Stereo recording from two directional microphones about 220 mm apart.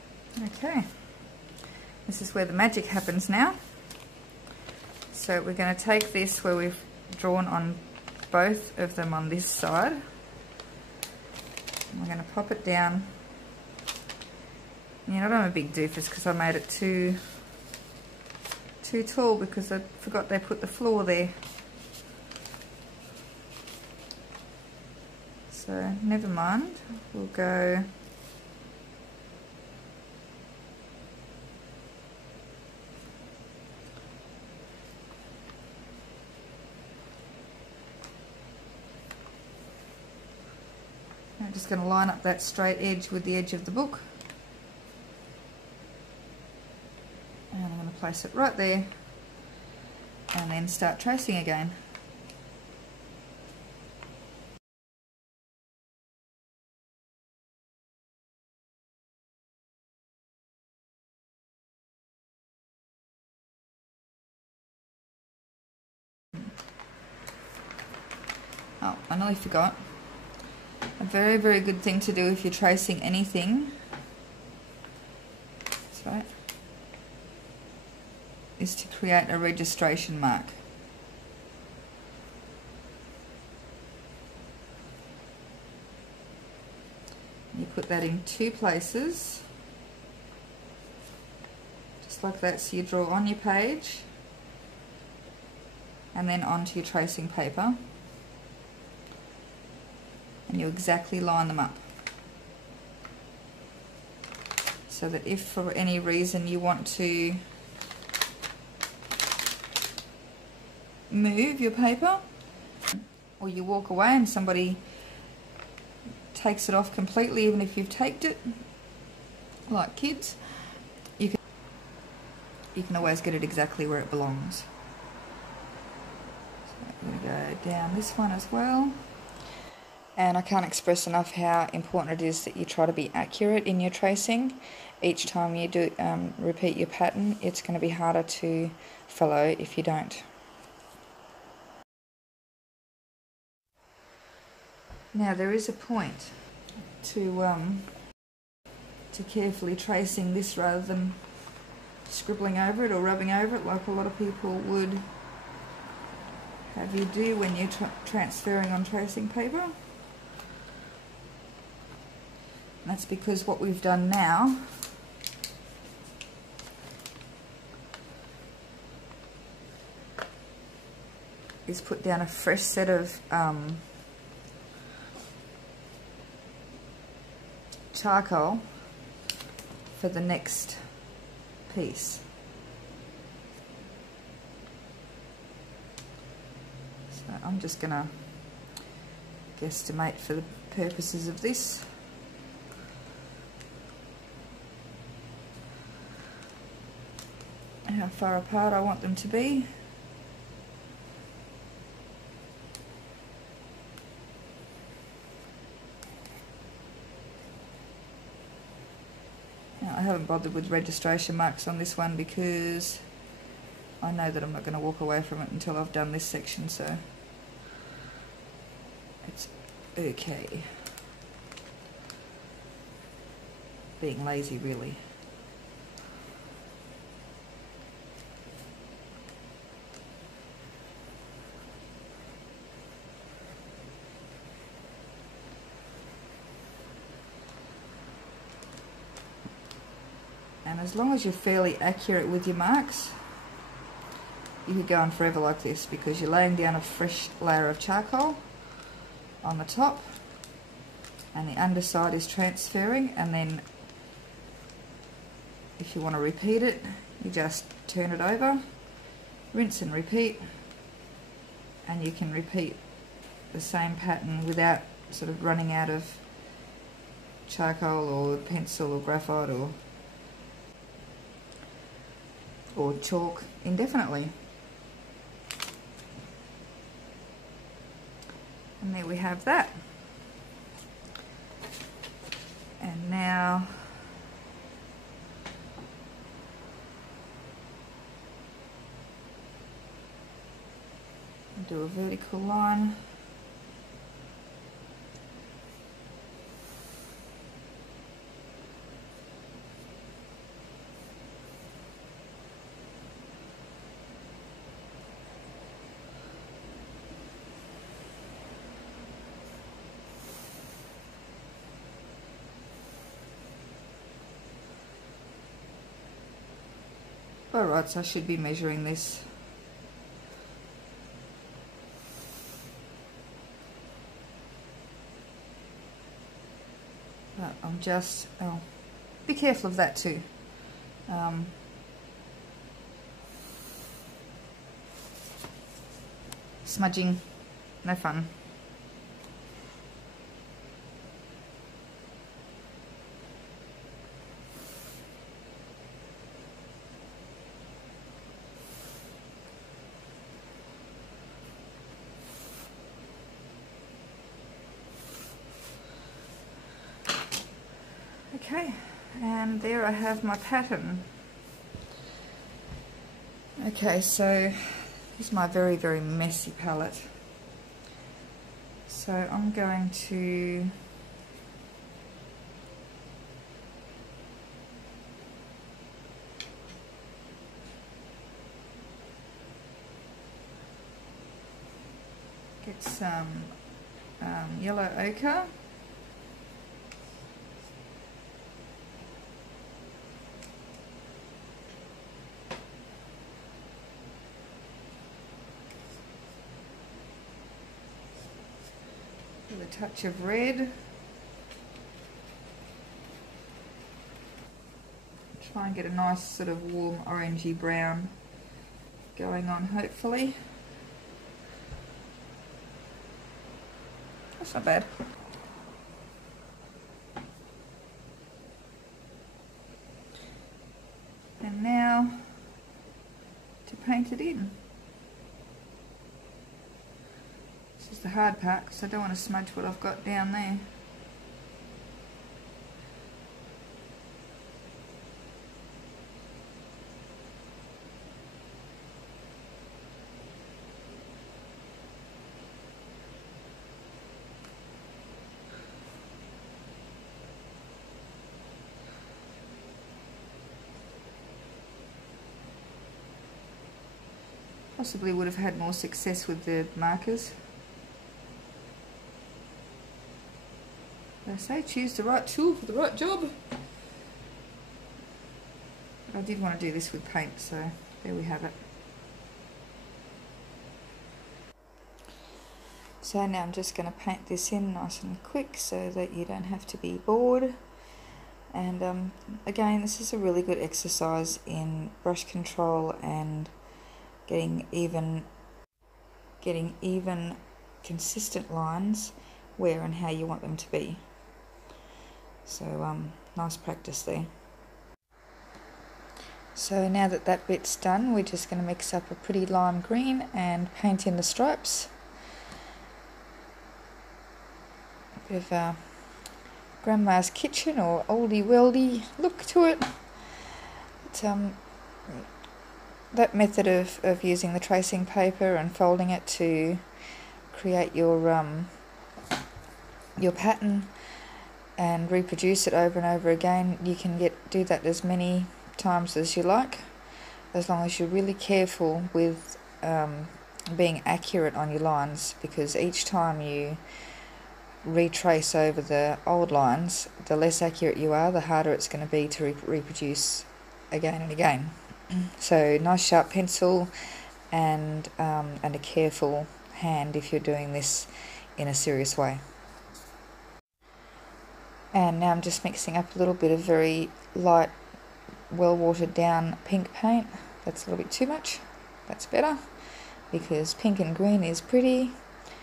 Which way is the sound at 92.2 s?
20° right (ahead or behind).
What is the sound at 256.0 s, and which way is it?
Speech, 20° right (ahead or behind).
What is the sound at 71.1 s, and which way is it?
Speech, 30° right (ahead or behind).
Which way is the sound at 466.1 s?
35° right (ahead or behind).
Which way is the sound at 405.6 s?
40° right (ahead or behind).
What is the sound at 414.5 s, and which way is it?
Speech, 30° right (ahead or behind).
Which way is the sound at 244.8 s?
25° right (ahead or behind).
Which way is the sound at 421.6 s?
40° right (ahead or behind).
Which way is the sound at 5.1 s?
10° right (ahead or behind).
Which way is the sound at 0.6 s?
10° right (ahead or behind).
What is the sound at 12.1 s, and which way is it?
Speech, 15° right (ahead or behind).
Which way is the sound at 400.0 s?
35° right (ahead or behind).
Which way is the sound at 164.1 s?
15° right (ahead or behind).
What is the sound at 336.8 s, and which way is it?
Speech, 20° right (ahead or behind).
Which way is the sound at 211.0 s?
30° right (ahead or behind).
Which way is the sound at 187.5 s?
20° right (ahead or behind).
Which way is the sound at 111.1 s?
25° right (ahead or behind).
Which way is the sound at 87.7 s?
25° right (ahead or behind).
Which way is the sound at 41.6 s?
20° right (ahead or behind).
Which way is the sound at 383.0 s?
40° right (ahead or behind).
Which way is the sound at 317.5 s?
20° right (ahead or behind).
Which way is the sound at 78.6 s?
30° right (ahead or behind).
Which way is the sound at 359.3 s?
10° right (ahead or behind).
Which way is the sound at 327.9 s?
20° right (ahead or behind).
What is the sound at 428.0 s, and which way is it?
Speech, 40° right (ahead or behind).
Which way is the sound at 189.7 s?
15° right (ahead or behind).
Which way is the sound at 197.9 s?
30° right (ahead or behind).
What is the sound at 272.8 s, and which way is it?
A woman's voice, 15° right (ahead or behind).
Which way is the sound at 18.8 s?
10° right (ahead or behind).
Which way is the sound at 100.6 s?
30° right (ahead or behind).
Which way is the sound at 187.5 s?
25° right (ahead or behind).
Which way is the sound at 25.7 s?
10° right (ahead or behind).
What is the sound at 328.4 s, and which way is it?
A woman's voice, 20° right (ahead or behind).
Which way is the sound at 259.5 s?
25° right (ahead or behind).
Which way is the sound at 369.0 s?
35° right (ahead or behind).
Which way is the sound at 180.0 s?
20° right (ahead or behind).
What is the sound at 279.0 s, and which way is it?
A woman's voice, 10° right (ahead or behind).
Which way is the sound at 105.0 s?
25° right (ahead or behind).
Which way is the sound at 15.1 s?
10° right (ahead or behind).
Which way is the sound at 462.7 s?
20° right (ahead or behind).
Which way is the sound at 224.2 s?
25° right (ahead or behind).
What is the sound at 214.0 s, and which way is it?
Speech, 30° right (ahead or behind).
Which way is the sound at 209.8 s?
30° right (ahead or behind).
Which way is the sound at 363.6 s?
20° right (ahead or behind).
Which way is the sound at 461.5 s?
40° right (ahead or behind).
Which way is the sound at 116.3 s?
25° right (ahead or behind).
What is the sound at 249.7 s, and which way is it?
Speech, 20° right (ahead or behind).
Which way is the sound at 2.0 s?
10° right (ahead or behind).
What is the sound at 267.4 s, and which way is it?
Speech, 20° right (ahead or behind).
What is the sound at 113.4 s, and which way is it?
Speech, 20° right (ahead or behind).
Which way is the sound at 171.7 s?
10° right (ahead or behind).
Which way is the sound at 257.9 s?
20° right (ahead or behind).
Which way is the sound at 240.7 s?
25° right (ahead or behind).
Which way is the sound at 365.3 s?
15° right (ahead or behind).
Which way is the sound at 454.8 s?
40° right (ahead or behind).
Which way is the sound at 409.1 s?
40° right (ahead or behind).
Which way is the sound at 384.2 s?
40° right (ahead or behind).